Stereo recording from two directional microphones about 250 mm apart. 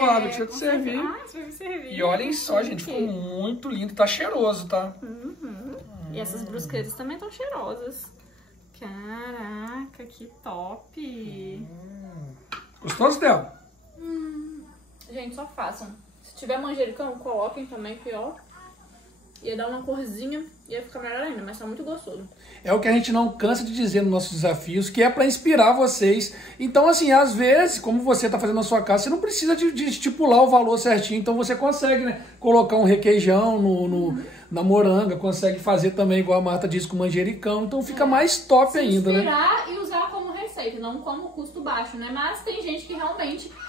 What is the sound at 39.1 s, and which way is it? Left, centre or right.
A woman's voice, centre.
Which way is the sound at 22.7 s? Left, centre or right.
Centre.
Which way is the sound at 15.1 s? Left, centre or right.
Centre.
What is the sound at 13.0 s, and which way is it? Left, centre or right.
Speech, centre.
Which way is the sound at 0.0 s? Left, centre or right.
Centre.